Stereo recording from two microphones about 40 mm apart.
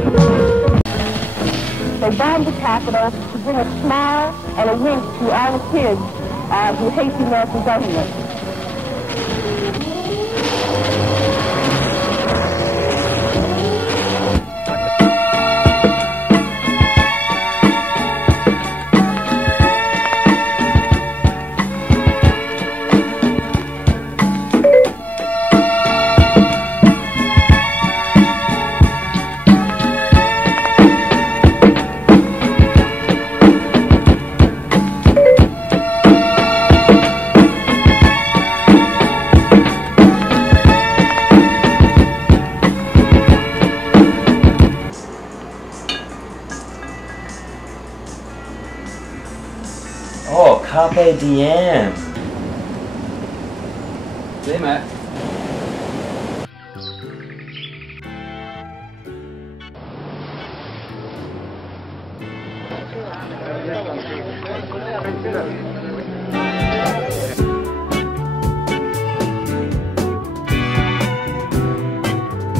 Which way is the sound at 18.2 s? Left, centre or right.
Left.